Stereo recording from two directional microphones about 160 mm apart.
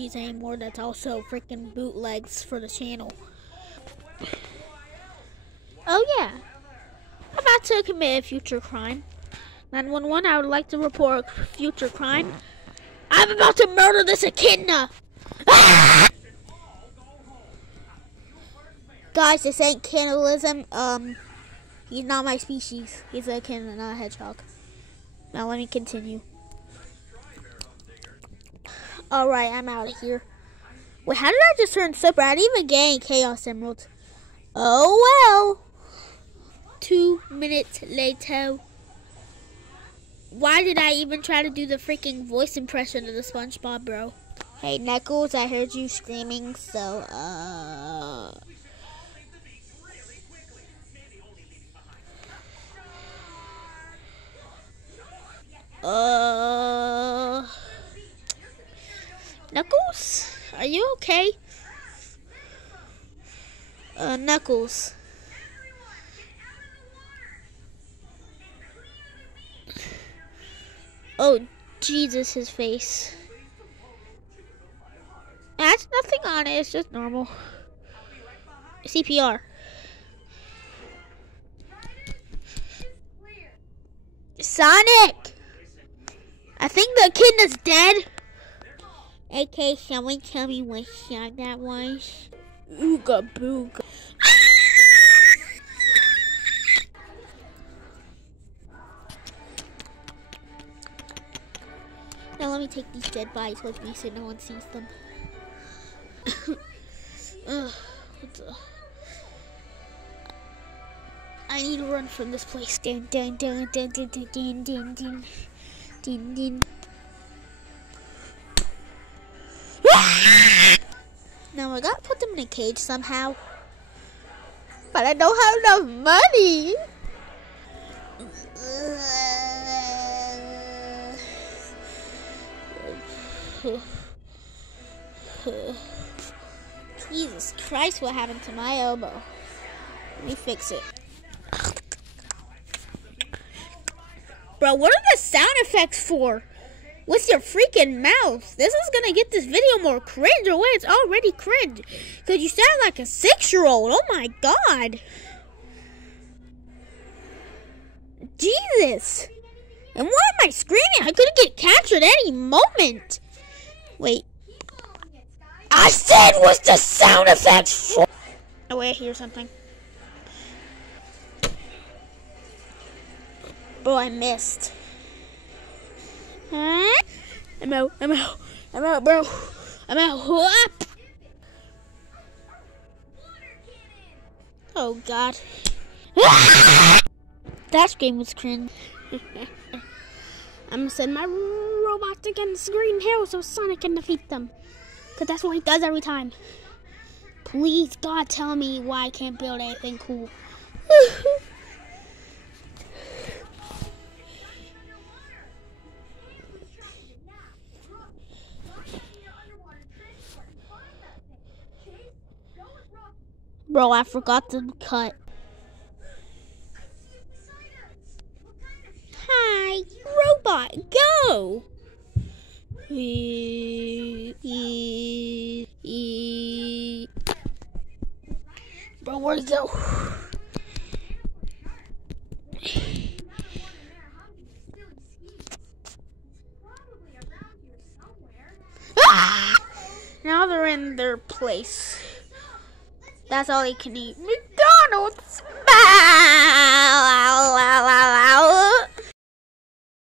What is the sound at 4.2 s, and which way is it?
Speech, 35° right (ahead or behind).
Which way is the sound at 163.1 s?
35° right (ahead or behind).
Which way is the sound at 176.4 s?
20° right (ahead or behind).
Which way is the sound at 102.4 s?
35° right (ahead or behind).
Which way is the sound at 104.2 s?
35° right (ahead or behind).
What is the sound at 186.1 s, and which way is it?
Music, 45° right (ahead or behind).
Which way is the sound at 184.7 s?
25° right (ahead or behind).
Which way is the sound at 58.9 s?
35° right (ahead or behind).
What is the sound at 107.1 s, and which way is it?
Music, 20° right (ahead or behind).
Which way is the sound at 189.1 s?
25° right (ahead or behind).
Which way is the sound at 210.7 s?
25° right (ahead or behind).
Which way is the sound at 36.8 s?
60° right (ahead or behind).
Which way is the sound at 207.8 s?
40° right (ahead or behind).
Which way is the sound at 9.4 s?
30° right (ahead or behind).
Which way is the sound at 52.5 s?
40° right (ahead or behind).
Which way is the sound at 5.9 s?
25° right (ahead or behind).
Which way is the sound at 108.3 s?
35° right (ahead or behind).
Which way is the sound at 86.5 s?
20° right (ahead or behind).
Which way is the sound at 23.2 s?
20° right (ahead or behind).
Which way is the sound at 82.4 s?
30° right (ahead or behind).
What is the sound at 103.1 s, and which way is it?
Speech, 50° right (ahead or behind).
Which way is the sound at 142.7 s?
75° right (ahead or behind).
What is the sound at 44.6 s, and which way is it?
Speech, 25° right (ahead or behind).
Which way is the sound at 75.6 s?
30° right (ahead or behind).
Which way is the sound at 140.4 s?
20° right (ahead or behind).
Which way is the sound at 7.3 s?
40° right (ahead or behind).